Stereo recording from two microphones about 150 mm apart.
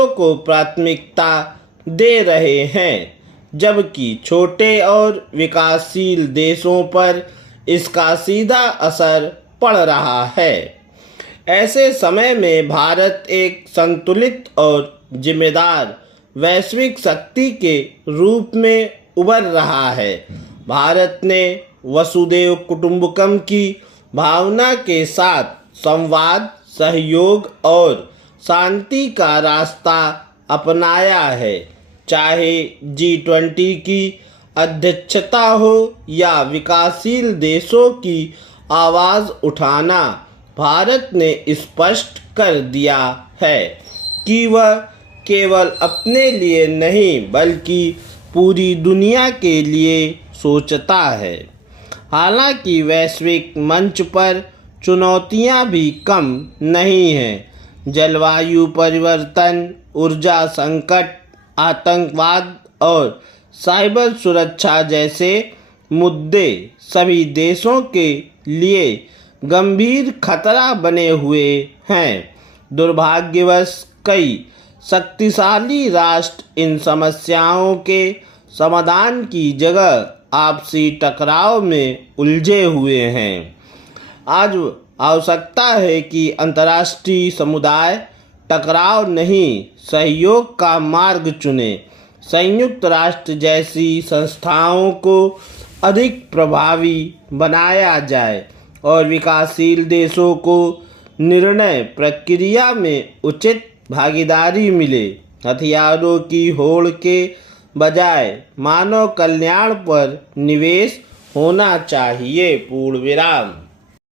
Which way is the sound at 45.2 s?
30° right (ahead or behind).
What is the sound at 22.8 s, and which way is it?
Speech, 30° right (ahead or behind).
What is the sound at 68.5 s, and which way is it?
Speech, 30° right (ahead or behind).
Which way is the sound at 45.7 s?
30° right (ahead or behind).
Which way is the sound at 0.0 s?
30° right (ahead or behind).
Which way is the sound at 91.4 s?
30° right (ahead or behind).